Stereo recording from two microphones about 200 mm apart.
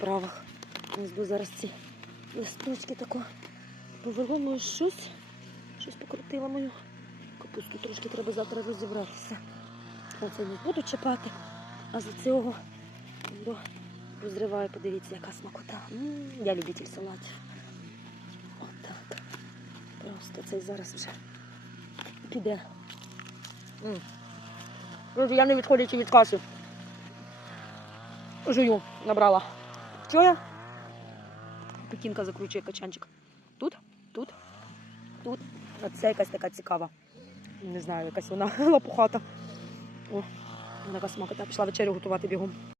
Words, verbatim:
справах. Ось бо зараз ці листочки тако повело щось. Щось покрутило мою капусту. Трошки треба завтра розібратися. Оце не буду чіпати, а за цього розриваю. Подивіться, яка смакота. М-м, я любитель салатів. Отак. Просто цей зараз вже піде. М-м. Я не відходячи від каші. Жую, набрала. Що я? Пекінка закручує качанчик. Тут, тут, тут. А це якась така цікава. Не знаю, якась вона лопухата. О, така смакота. Пішла вечерю готувати бігом.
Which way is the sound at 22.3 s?
20° left (ahead or behind).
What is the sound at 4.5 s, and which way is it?
Speech, 30° right (ahead or behind).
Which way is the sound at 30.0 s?
15° left (ahead or behind).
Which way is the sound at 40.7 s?
20° right (ahead or behind).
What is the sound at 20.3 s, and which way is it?
Speech, 20° left (ahead or behind).